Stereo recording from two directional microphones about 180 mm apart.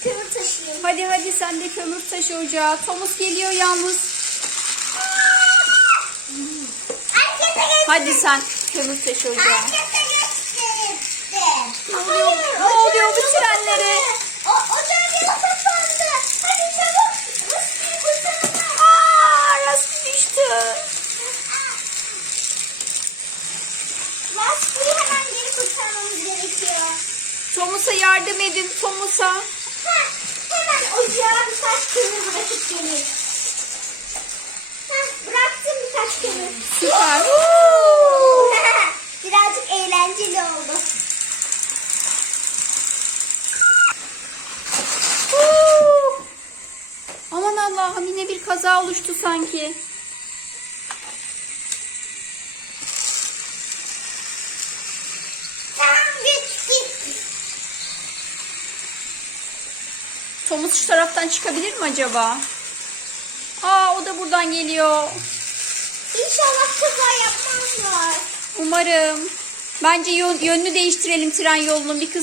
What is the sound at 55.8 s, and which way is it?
Child singing, 45° left (ahead or behind).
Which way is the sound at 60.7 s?
Centre (ahead or behind).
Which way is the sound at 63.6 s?
Centre (ahead or behind).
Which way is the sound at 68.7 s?
Centre (ahead or behind).